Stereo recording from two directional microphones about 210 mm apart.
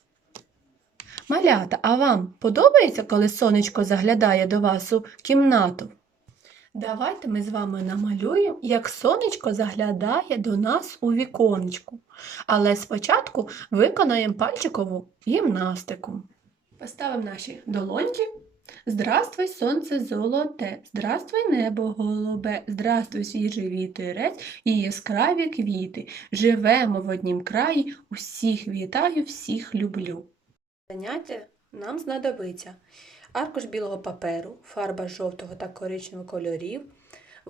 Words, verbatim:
Малята, а вам подобається, коли сонечко заглядає до вас у кімнату? Давайте ми з вами намалюємо, як сонечко заглядає до нас у віконечку. Але спочатку виконаємо пальчикову гімнастику. Поставимо наші долоньки. Здравствуй, сонце золоте, здравствуй, небо голубе, здравствуй, свіжий вітерець і яскраві квіти. Живемо в однім краї, усіх вітаю, всіх люблю. Заняття нам знадобиться аркуш білого паперу, фарба жовтого та коричневого кольорів,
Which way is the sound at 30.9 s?
Centre (ahead or behind).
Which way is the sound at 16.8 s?
50° right (ahead or behind).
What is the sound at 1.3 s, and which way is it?
Speech, 15° left (ahead or behind).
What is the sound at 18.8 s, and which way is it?
Speech, 50° right (ahead or behind).